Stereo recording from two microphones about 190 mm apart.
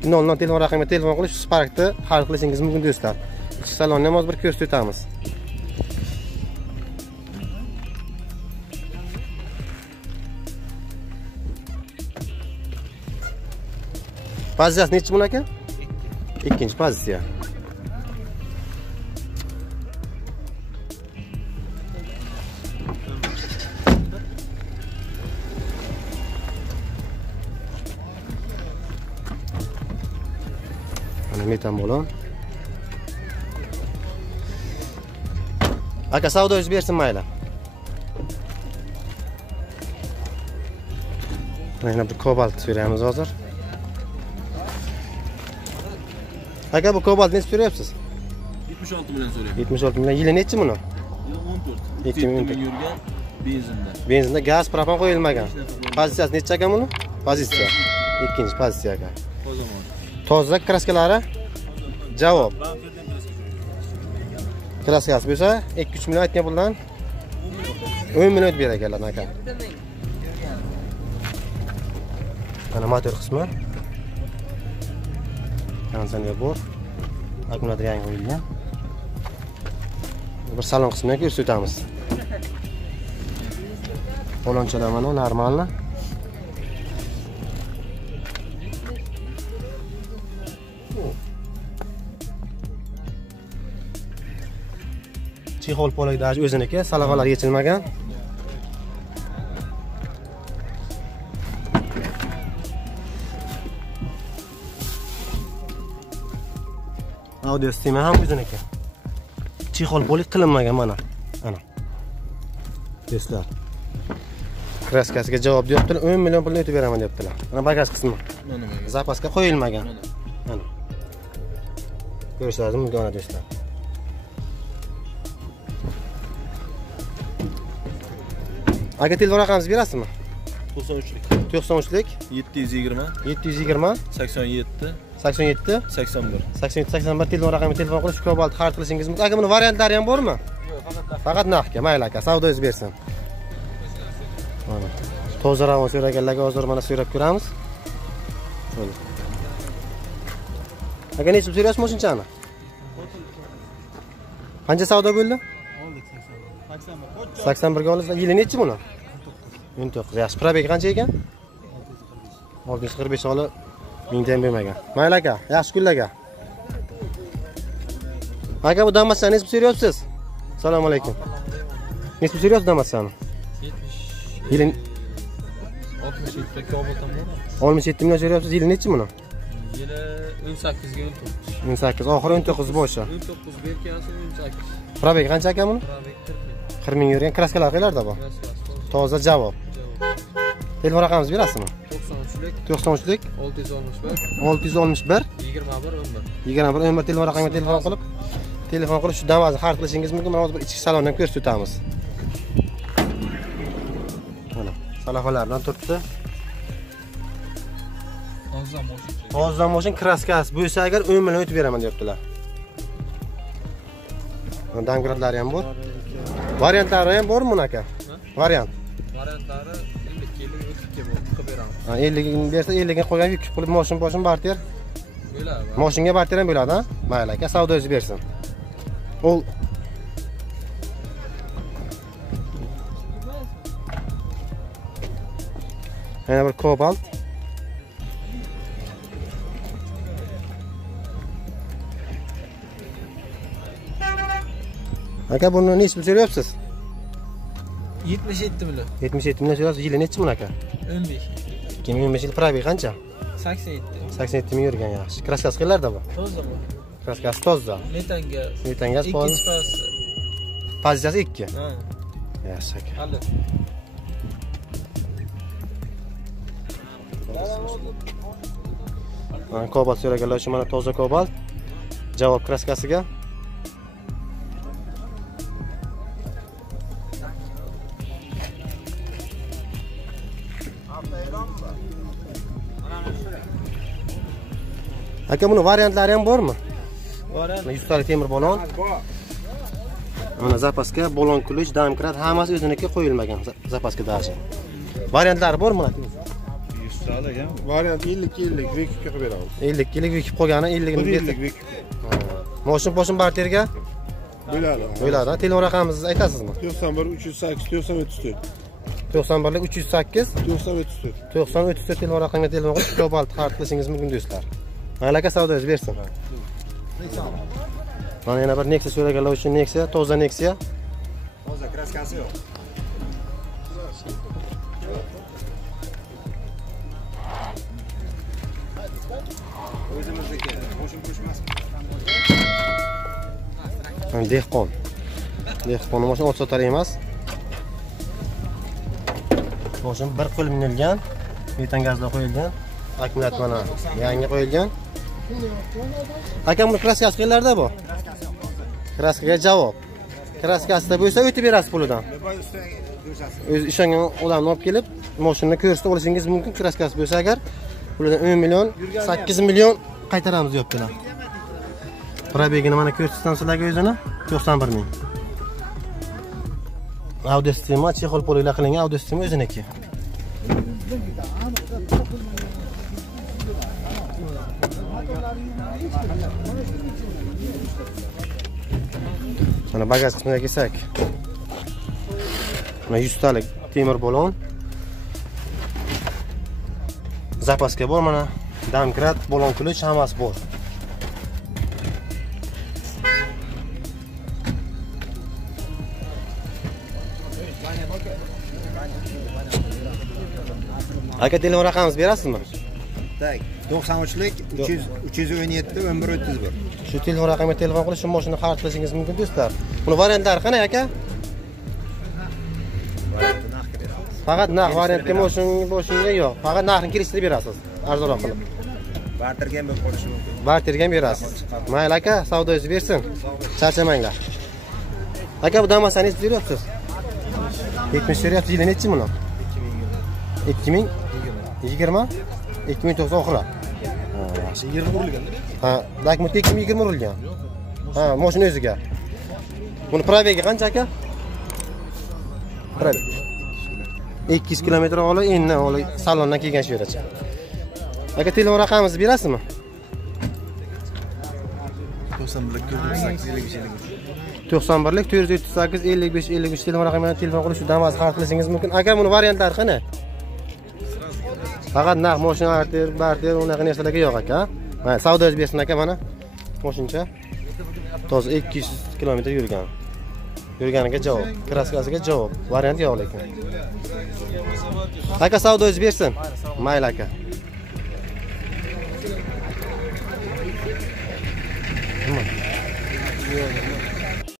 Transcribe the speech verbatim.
noldan telefon raqamiga telefon qilish Spark'ni xarid qilishingiz mumkin do'stlar. Ichki salonni ham hozir bir ko'rsatib o'tamiz. Pozitsiyasi nechi bun aka? ikkinchi pozitsiya. Mana metan bo'lon. Aka savdoyingiz bersin mayli. Mana bir kobalt beramiz hozir. Aka bu kobalt necha so'rayapsiz? yetmish olti million so'rayapsiz. yetmish olti million. Yili nechi buni? o'n to'rt. ikki ming yurgan benzinda. Benzinda gaz, propan qo'yilmagan. Pozitsiyasi necha ekan buni? Pozitsiya. Ikkinchi pozitsiya aka. Toza kraskalari? Javob. Kraskasi bo'lsa ikki uch million aytgan puldan o'n million ber ekanlar aka. Mana motor qismi. Konditsioner bor. Akkumulyator yangi qo'yilgan. Bir salon qismiga ko'rsatib o'tamiz. Bolonchalar mana normalni. Chexol polakdagi o'ziniki, salaqalar yechilmagan. Audio sistema ham o'ziniki. Chexol polik qilinmagan mana. Ana. Do'stlar. Kraskasiga javob deyaptilar, o'n million pulni o'tib beraman deyaptilar. Mana bagaj qismi. Mana zapaska qo'yilmagan. Mana. Ko'rishlaringiz mumkin do'stlar. Aka telefon raqamingizni berasizmi? to'qson uchlik. to'qson uchlik yetti yuz yigirma yetti yuz yigirma sakson yetti sakson yetti sakson bir sakson yetti sakson bir telefon raqamiga telefon qilish, kobalt xarid qilishingiz mumkin. Aka buni variantlari ham bormi? Yo'q, faqat naqdga. Mayli aka, savdoyingiz bersin. Mana. Toza ravon so'raganlarga hozir mana so'rab ko'ramiz. Mana. Aka necha pul so'rayapsiz mashinani? Qancha savdo bo'ldi? sakson bir ga olasizlar. Yili nechi buni? o'n to'qqiz. Yaxshi. Probeg qancha ekan? olti yuz qirq besh olib mingdan bo'lmagan. Mayli aka, yaxshi kunlarga. Aka bu Damas'ni nechta so'rayapsiz? Assalomu alaykum. Nechta so'rayapsiz Damas'ni? yetmish. Yili oltmish yetti kobalt ham bor. oltmish yetti million so'rayapsiz. Yili nechi buni? Yili o'n sakkiz ga o'n to'qqiz. o'n sakkiz, oxiri o'n to'qqiz boshi. o'n to'qqiz berkasi o'n sakkiz. Probeg qancha ekan buni? Probeg qirq ming yurgan. Kraskalar qayerda bor? Toza javob. Telefon raqamingizni berasizmi? to'qson uchlik to'qson uchlik olti yuz oltmish bir olti yuz oltmish bir yigirma bir o'n bir yigirma bir o'n bir telefon raqamiga telefon qilib, telefon qilib shu Damas'ni xarid qilishingiz mumkin. Mana hozir bir ichki salonni ko'rsatib o'tamiz. Mana salaxalardan turibdi. Toza mashin. Toza mashin kraskasi bo'lsa agar o'n million o'tib beraman deyaptilar. Mana damgratlari ham bor. Variantlari ham bormi buni aka? Variant. Variantlari ellik ga o'tib qilib beramiz. Ha, ellik ga bersa ellik ga qo'ygan yuk qilib mashin boshini barter bo'ladi. Mashinga barter ham bo'ladi, ha? Mayli aka, savdoyingiz bersin. Ol yana bir kobalt. Aka buni nechta so'rayapsiz? yetmish yetti million. yetmish yetti million so'rayapsiz. Yili nechi bunaqa? o'n besh. ikki ming o'n besh yil probeg qancha? sakson yetti. sakson yetti ming yurgan yaxshi. Kraskasi qayerlarda bu? Toza bu. Kraskasi toza. Metan gaz. Metan gaz pol. Pozitsiyasi ikki. Ha. Yaxshi aka. Hali. Mana Cobalt so'raganlar uchun mana toza Cobalt. Javob kraskasiga. Aka buni variantlari ham bormi? Variant yuztalik temir balon. Mana zapaska balon ключ, domkrat hammasi o'ziniki qo'yilmagan zapaska dashi. Variantlari bormi aka? yuztalik ham. Variant ellik ellik vekib qilib beramiz. ellik ellik vekib qolgani ellik ellik vekib. Moshin poshin barterga bo'ladi. Bo'ladi. Telefon raqamingizni aytasizmi? to'qson bir uch yuz sakkiz to'qson o'ttiz to'rt. to'qson bir uch yuz sakkiz to'qson o'ttiz to'rt. to'qson o'ttiz to'rt telefon raqamiga telefon qilib Cobalt xarid qilishingiz mumkin do'stlar. Mayli aka savdoyingiz bersin. Mana yana bir Nexia so'raganlar uchun Nexia, toza Nexia. Toza kraskasi yo'q. O'zimizniki, qo'shim qo'shmas. Dehqon. Dehqon mashina ot sotar emas. Mashina bir qo'l minilgan, metan gazda qo'yilgan, akkumulyator mana yangi qo'yilgan. Aka buni kraskasi qayerlarda bu? Kraskaga javob. Kraskasida bo'lsa o'tib berasiz pulidan. O'z ishongan odamni olib kelib, mashinani ko'rsatib olishingiz mumkin. Kraskasi bo'lsa agar pulidan o'n million, sakkiz million qaytaramiz deyaptilar. Probegini mana ko'rsatsam sizlarga o'zini to'qson bir ming. Audio sistema chexol polilar qilingan audio sistema o'ziniki. Mana bagaj qismiga kelsak. Mana yuztalik temir balon. Zapaska bor mana, domkrat, balon ключ hammasi bor. Aka telefon raqamingizni berasizmi? Tak, to'qson uchlik uch yuz uch yuz o'n yetti o'n bir o'ttiz bir. Shu telefon raqamiga telefon qilib shu mashinani xarid qilishingiz mumkin do'stlar. Buni variantlari qanday aka? Variantni narxga beramiz. Faqat narx variantga mashinani boshingga yo'q. Faqat narxini kelishtirib berasiz. Arzonroq qilib. Barterga ham qo'yish mumkin. Barterga ham berasiz. Mayli aka, savdoyingizni bersin. Charchamanglar. Aka bu damasani nechta beryapsiz? yetmish beryapsiz. Yili nechi buni? ikki ming yigirma ikki ming to'qson oxiri. Ha, yigirma urilgan. Ha, dokumentga ikki ming yigirma urilgan. Ha, mashina o'ziga. Buni probegi qancha aka? Probeg. ikki yuz kilometr olib, endi olib salondan kelgan shu aka telefon raqamingizni berasizmi? to'qson bir to'rt yuz sakkiz ellik besh ellik uch. to'qson bir to'rt yuz o'ttiz sakkiz ellik besh ellik uch telefon raqamiga telefon qilib shu damas xarid qilishingiz mumkin. Aka buni variantlari qanday? Faqat narx mashina barter, barter unaqa narsalarga yo'q aka. Mana savdoyingiz bersin aka mana. Mashincha toza ikki yuz kilometr yurgan. Yurganiga javob, kraskasiga javob. Variant yo'q lekin. Aka savdoyingiz bersin. Mayli aka.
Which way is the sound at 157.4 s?
10° right (ahead or behind).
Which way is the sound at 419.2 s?
70° right (ahead or behind).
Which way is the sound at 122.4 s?
Centre (ahead or behind).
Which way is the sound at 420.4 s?
5° left (ahead or behind).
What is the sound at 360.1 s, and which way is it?
Speech, 20° right (ahead or behind).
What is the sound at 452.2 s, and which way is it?
Speech, 65° right (ahead or behind).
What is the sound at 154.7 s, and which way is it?
Speech, 10° right (ahead or behind).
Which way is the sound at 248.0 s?
55° right (ahead or behind).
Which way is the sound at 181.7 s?
10° right (ahead or behind).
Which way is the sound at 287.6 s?
5° right (ahead or behind).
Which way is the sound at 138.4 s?
Centre (ahead or behind).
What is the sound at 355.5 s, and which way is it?
Speech, 15° left (ahead or behind).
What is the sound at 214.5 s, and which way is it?
Speech, centre (ahead or behind).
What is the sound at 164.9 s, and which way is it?
Speech, 10° right (ahead or behind).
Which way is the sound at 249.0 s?
10° right (ahead or behind).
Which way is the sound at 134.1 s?
65° right (ahead or behind).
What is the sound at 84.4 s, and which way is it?
Speech, 5° right (ahead or behind).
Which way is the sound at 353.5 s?
5° right (ahead or behind).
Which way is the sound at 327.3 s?
Centre (ahead or behind).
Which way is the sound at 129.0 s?
10° right (ahead or behind).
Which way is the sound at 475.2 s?
Centre (ahead or behind).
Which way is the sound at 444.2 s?
20° left (ahead or behind).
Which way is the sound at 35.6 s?
Centre (ahead or behind).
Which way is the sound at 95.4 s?
Centre (ahead or behind).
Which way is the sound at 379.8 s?
15° left (ahead or behind).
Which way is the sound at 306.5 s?
45° left (ahead or behind).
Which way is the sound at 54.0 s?
Centre (ahead or behind).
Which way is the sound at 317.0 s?
20° left (ahead or behind).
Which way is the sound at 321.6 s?
55° left (ahead or behind).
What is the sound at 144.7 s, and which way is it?
Music, 5° right (ahead or behind).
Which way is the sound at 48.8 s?
60° right (ahead or behind).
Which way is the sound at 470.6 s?
Centre (ahead or behind).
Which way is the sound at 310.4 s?
35° left (ahead or behind).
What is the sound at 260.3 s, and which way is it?
Music, centre (ahead or behind).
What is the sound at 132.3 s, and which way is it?
Speech, 65° right (ahead or behind).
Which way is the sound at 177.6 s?
10° right (ahead or behind).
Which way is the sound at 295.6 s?
20° left (ahead or behind).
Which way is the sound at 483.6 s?
60° left (ahead or behind).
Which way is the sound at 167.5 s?
Centre (ahead or behind).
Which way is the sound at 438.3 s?
15° right (ahead or behind).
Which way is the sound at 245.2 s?
15° left (ahead or behind).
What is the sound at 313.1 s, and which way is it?
Speech, 5° right (ahead or behind).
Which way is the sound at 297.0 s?
55° left (ahead or behind).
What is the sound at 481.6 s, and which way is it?
Vehicle, 55° left (ahead or behind).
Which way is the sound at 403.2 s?
55° right (ahead or behind).